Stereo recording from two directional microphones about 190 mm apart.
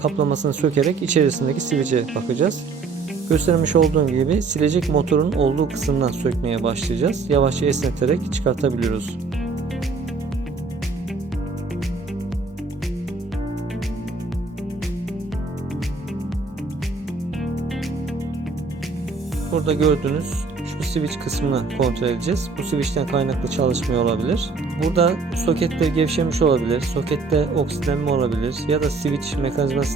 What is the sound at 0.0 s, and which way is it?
Speech, 40° right (ahead or behind).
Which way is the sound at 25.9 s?
30° right (ahead or behind).